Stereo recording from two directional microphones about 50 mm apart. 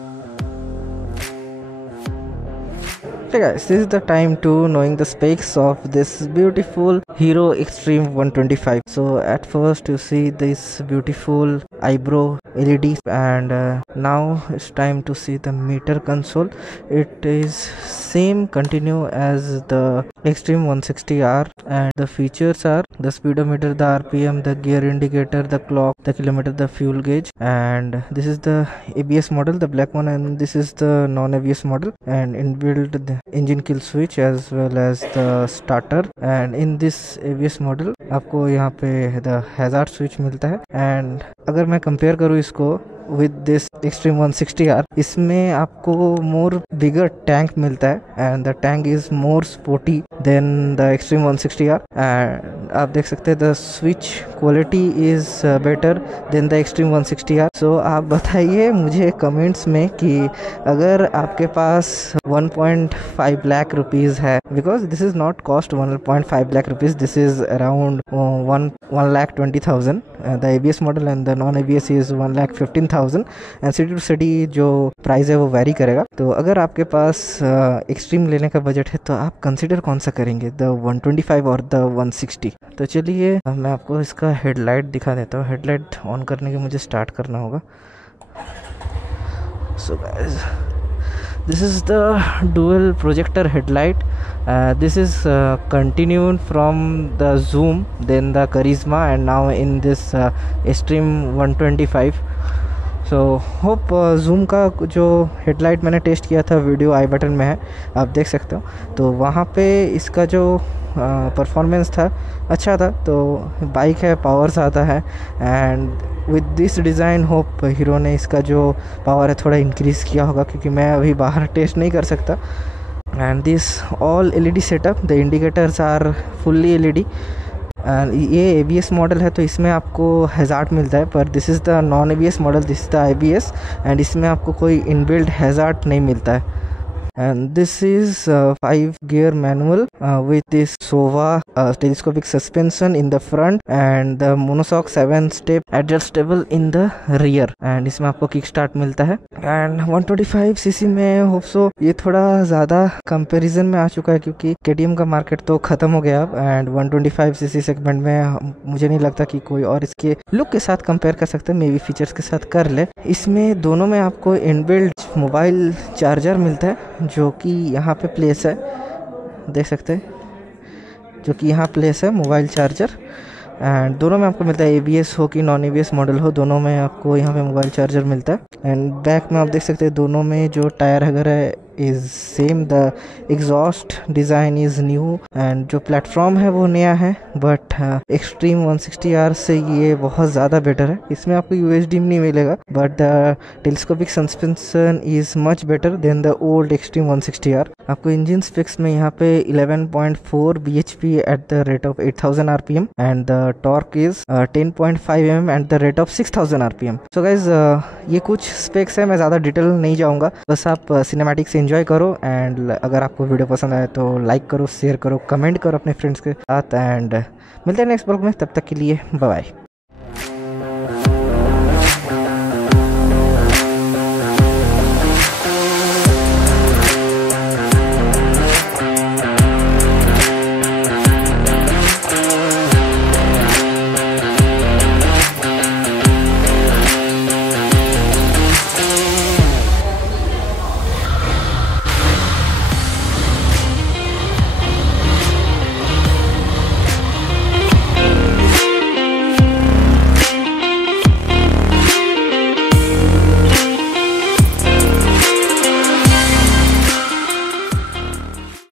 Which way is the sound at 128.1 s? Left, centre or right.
Centre.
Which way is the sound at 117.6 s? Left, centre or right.
Centre.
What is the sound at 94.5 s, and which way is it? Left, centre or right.
Speech, right.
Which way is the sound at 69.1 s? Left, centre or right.
Centre.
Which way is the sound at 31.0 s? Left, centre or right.
Right.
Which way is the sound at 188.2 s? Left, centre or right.
Centre.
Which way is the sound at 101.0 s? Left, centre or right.
Right.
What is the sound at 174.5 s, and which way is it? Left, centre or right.
Speech, centre.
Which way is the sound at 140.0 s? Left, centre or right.
Right.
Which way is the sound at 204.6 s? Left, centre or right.
Right.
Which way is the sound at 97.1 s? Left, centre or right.
Centre.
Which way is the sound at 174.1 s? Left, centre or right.
Right.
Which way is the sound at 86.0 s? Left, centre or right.
Right.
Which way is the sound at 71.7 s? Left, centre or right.
Centre.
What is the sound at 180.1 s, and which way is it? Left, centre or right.
Speech, right.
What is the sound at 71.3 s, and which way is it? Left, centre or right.
Speech, right.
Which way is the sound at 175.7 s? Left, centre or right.
Centre.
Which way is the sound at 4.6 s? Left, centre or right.
Right.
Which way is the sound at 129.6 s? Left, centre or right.
Right.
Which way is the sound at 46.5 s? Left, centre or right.
Centre.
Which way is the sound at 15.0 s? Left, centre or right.
Centre.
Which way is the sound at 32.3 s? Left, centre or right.
Right.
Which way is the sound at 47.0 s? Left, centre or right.
Centre.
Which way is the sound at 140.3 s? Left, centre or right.
Centre.